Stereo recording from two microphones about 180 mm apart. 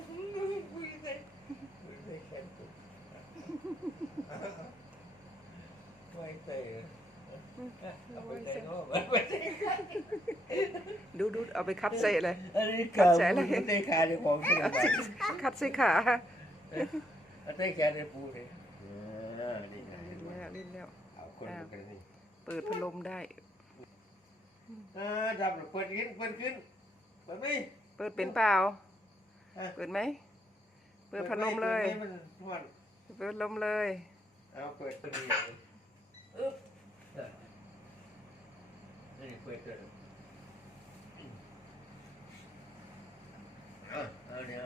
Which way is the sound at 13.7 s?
20° left (ahead or behind).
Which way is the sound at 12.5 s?
15° left (ahead or behind).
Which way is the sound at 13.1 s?
Centre (ahead or behind).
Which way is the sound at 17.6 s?
20° left (ahead or behind).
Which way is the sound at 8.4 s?
25° left (ahead or behind).